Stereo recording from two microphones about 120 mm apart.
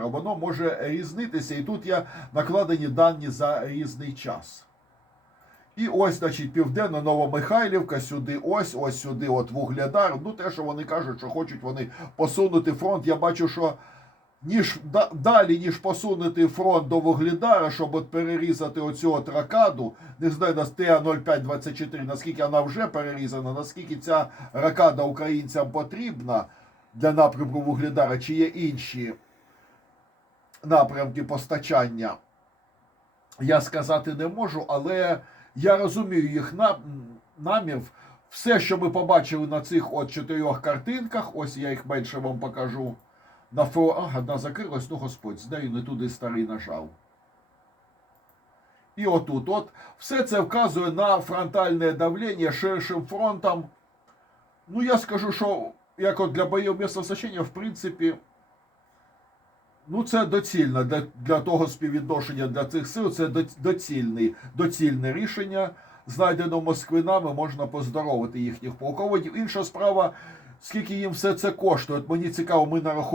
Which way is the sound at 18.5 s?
35° right (ahead or behind).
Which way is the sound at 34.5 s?
15° left (ahead or behind).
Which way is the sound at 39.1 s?
15° left (ahead or behind).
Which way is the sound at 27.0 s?
30° right (ahead or behind).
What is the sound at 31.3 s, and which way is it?
A man's voice, 30° right (ahead or behind).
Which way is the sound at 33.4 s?
10° left (ahead or behind).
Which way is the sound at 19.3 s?
10° left (ahead or behind).